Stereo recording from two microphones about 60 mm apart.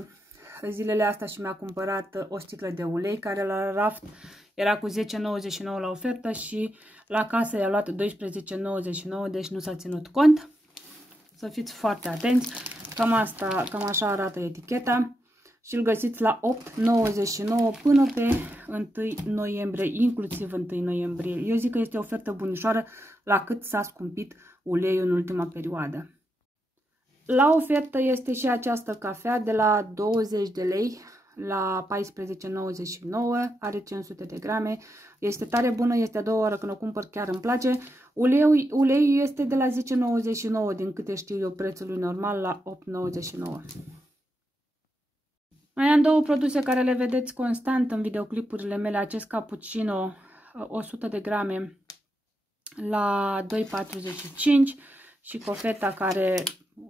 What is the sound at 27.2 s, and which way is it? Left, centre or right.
Speech, right.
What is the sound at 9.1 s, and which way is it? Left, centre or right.
Speech, centre.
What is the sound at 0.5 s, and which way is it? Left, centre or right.
Speech, right.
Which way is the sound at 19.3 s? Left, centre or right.
Right.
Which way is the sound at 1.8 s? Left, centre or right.
Right.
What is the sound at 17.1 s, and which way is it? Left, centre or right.
Speech, right.